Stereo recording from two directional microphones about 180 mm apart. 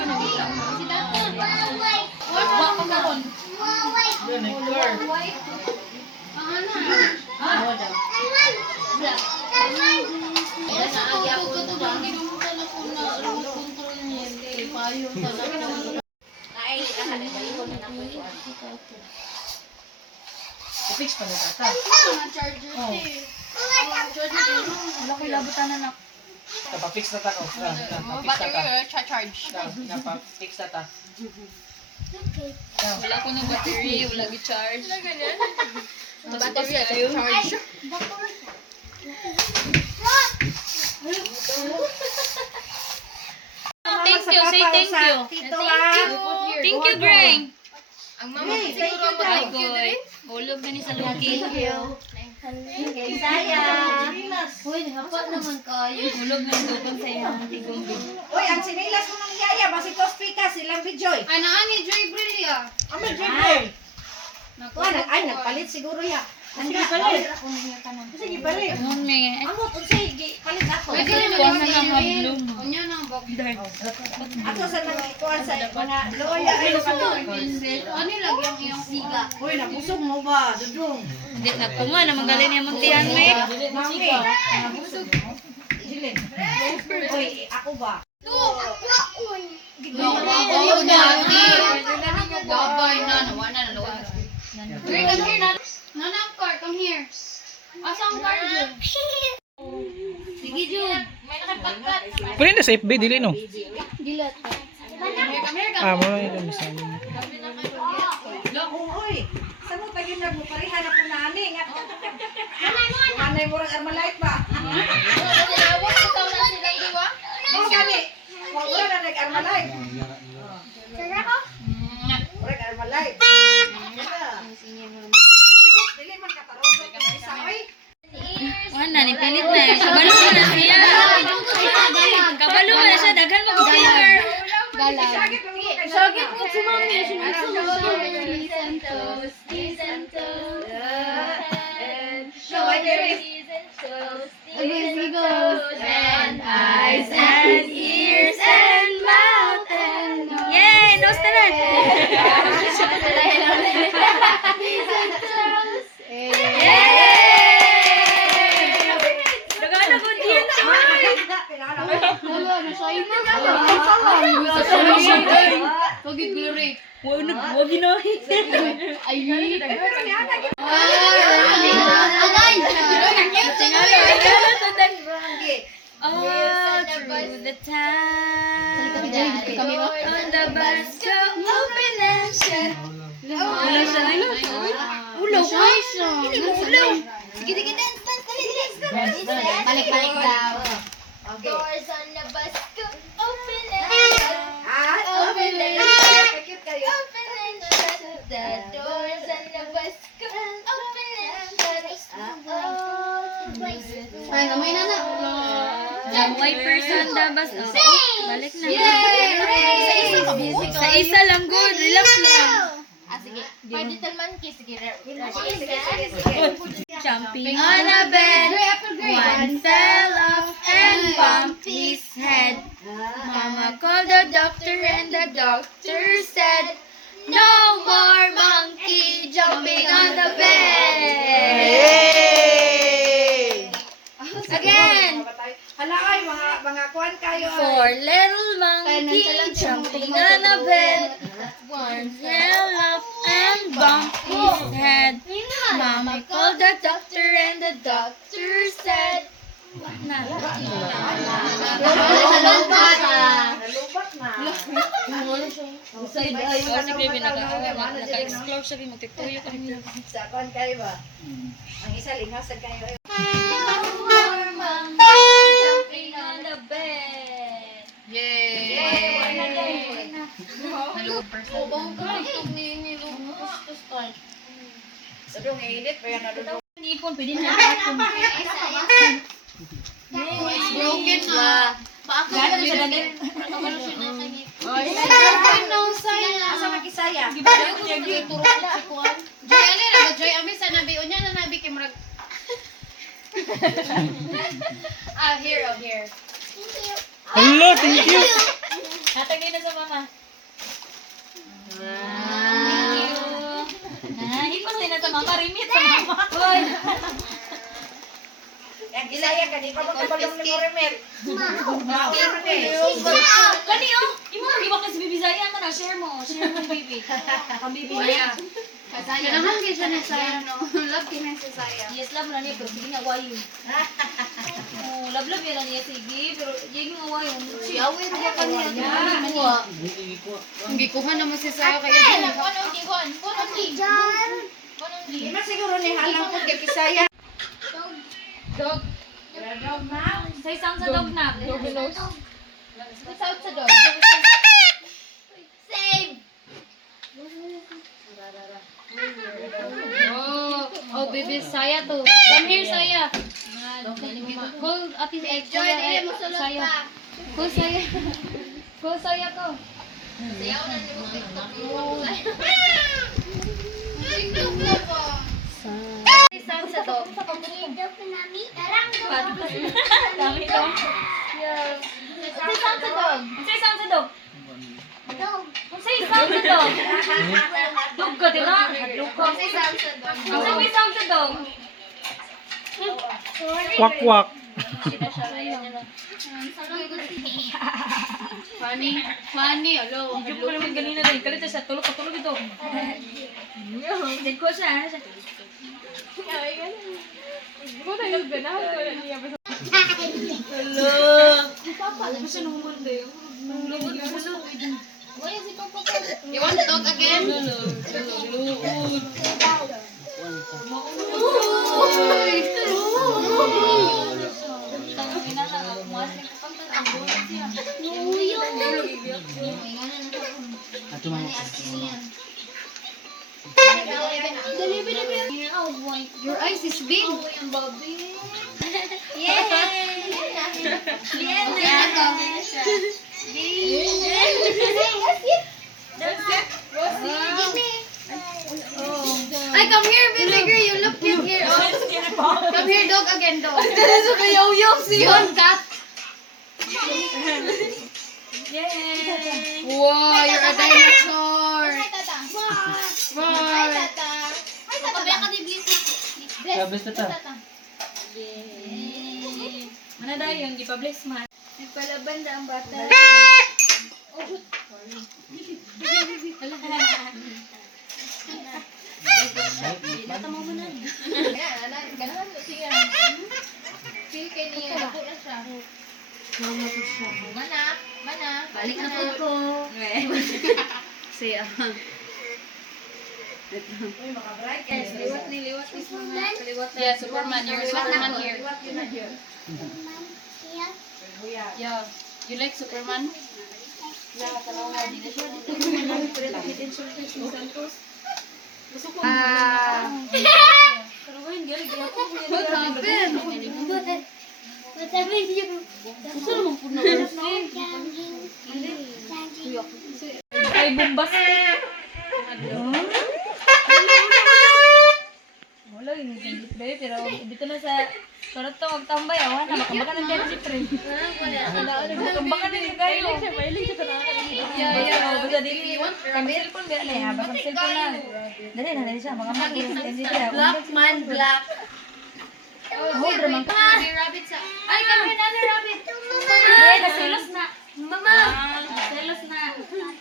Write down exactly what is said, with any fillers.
I-fix pa na tata. Charger eh. Wala ko ilabutan na na. Napa-fix na ta ko. Battery charge. Napa-fix na ta. Wala ko ng battery, wala gi-charge. Wala ganyan. Battery at charge. Thank you, say thank you. Thank you, Greg. Ang mama ko siguro ako thank you din. Ulog na ni sa lugi. Thank you. Thank you, Saya. Uy, hapat naman kayo. Ulog na doon sa iyo. Uy, ang sinilas mo ng yaya, basi Kospika, silang Joy. Ay, naan ni Joy Brilia. Ama, Joy Brilia. Ay, nagpalit siguro ya. Sige, palit. Sige, palit. Amo, unsay, palit ako. Pwede na naman. Unya na, Bob. Ako sa nagkuhan sa mga loya. Ano lagi ang iyong siga? Uy, nabusog mo ba? Dudong. Hindi, nagkunga na magaling yung muntihan mo eh. Mami, nabusog mo? Jilin. Uy, ako ba? Gawin na. Gawin na. Nawa na, nawa na. Wait, come here, Nana. Nana, car, come here. Asa ang car, Jun? Sige, Jun. May nakapagkat. Pwede na sa F B, dili no? Dilat. Come here, come here. Ah, mo na yung sabi mo. Uy, saan mo tagin na mo? Parihan na po na ani. Anay mo rin armalite ba? Awak, ikaw na sila iwa? Oo, gani. Huwag mo na nag-armalite. Kaya ko? Murag armalite. Dili man katarong ka na isa, oy. Wala, ni pilit na eh. Kabalo mo na siya. Kabalo mo na siya. Daghan mo ko-finger. Sagit mo si Mami. Santos, Santos. And eyes and ears and mouth and nose. Yay! Nose na na. Pagit glory. Wag na, wag ginahi. Ay, oh, through the time on the bus to open and shut. Ulaw siya, ulaw. Ulaw siya. Hindi mo ulaw. Sige, sige, dance, dance, dance, dance. Balik, balik daw. Doors on the bus to open and shut. Open and shut. Open and shut. The doors on the bus to open and shut. Ay, namay na na. The wipers on the bus. Balik na. Sa isa lang, good. Relax lang. Ah, sige. Padital monkey. Sige. Jumping on a bed. One fell off and bumped his head. Mama called the doctor and the doctor said, no more monkey jumping on the bed. Again. Halakay, mga mga kuan kayo. Four little monkey jumping on the bed. One fell off and bumped his head. Mama called the doctor and the doctor said, what na? Nalubat na. Nalubat na. Kasi baby naka-explore siya, magtituyo kami. Sa kuan kayo ba? Ang isa linghasag kayo. Jumping on the bed. Yay! Yay! Nalubat. Oh, bang kapitog ni Nilo. Gusto start. Tadong edit pa yan na doon. Ipon, pwede na ipon. It's broken na. Paako na sa damit. Paako siya na kay ngipon. Ay, no saya. Asa makisaya? Gibayo ko yung turok si Kuan. Joy ali ra Joy ami sa nabi unya na nabi kay murag. Ah, here oh here. Thank you. Hello, thank you. Hatagin na sa mama. Wow. Thank you. Ah, ipon din na sa mama, remit sa mama. Hoy. Ang ilaya ka, di pa magkabalong ni mo remit. Wow. Kani oh, imo di ba kasi bibisaya ka na, share mo, share mo baby. Ang baby niya. Kasaya. Kanahan kay siya na saya no. Love kay na sa saya. Yes, love na niya pero sige nga wayo. Oh, love love yan niya sige pero yung nga wayo. Si away ra ka niya. Ang gikuhan naman si saya kay ano di kon. Kono di. Kono di. Ima siguro ni halang ko kay Kisaya. Dog. Dog. Dog na. Say sound sa dog na. Dog nose. Say sound sa dog. Save. Oh, oh baby Saya to. Come here Saya. Hold ati Saya. Saya. Hold Saya. Hold Saya ko. Sayaw na ni mo TikTok mo. TikTok na po. Sound sa dog. Darang dog. Dami dog. Yeah. Say sound sa dog. Say sound sa dog. Dog. Say sound sa dog. Dog ka din na. Dog ka. Say sound sa dog. Say sound sa dog. Kwak kwak. Funny. Funny. Alo. Hindi ko naman ganina rin. Kalita siya. Tulog ka tulog ito. Din ko siya. Ko na yung ganahan ko na niya. Hello. Papa, ano siya nung Monday? Why is it Papa? You want to talk again? No, no. Ato mga your eyes is big. Yay! I come here, baby girl. You look cute here. Oh. Come here, dog again, dog. Yon cat. Yay! Wow, you're a dinosaur. Hi, Tata. Hi, Tata. Pabaya ka di bliss na. Bless. Tata. Yay! Mana daw yung di-publish man. Nagpalaban na ang bata. Oh, shoot. Nata mo muna. Yan, ganahan ko siya. Feel kay niya. Ako na siya. Mama ko siya. Mana, mana. Balik na po ko. Say, ah. Uy, makabright. Yes, liwat ni, liwat ni Superman. Yeah, Superman. You're Superman here. Liwat yun na yun. Superman here? Yeah. You like Superman? Ah. What happened? What happened to you? Gusto naman po na ay, bombastic. Wala, hindi hindi babe, pero dito na sa karot to magtambay, awan na, makambakan ng dyan si friend. Makambakan din yung gayo. Mailing siya sa nakakalimutan. Yeah, yeah. Basta dili, kami cellphone gano'n eh, habang cellphone na. Dali na, dali siya, makambakan din siya. Black man, black. Hold naman ka. Ay, kami na, rabbit. Ay, nasilos na. Mama! Selos na.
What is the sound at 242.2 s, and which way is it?
Child singing, 70° left (ahead or behind).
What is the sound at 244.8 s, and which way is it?
A child's voice, 70° left (ahead or behind).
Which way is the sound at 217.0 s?
75° left (ahead or behind).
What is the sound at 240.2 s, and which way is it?
Child singing, 65° left (ahead or behind).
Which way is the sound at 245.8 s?
70° left (ahead or behind).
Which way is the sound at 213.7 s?
35° left (ahead or behind).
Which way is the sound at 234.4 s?
55° left (ahead or behind).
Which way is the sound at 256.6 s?
55° left (ahead or behind).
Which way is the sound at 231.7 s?
Centre (ahead or behind).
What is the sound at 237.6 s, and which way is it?
Child singing, 55° left (ahead or behind).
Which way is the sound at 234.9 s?
55° left (ahead or behind).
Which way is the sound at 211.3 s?
70° left (ahead or behind).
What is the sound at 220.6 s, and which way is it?
Child singing, 70° left (ahead or behind).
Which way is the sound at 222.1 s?
80° left.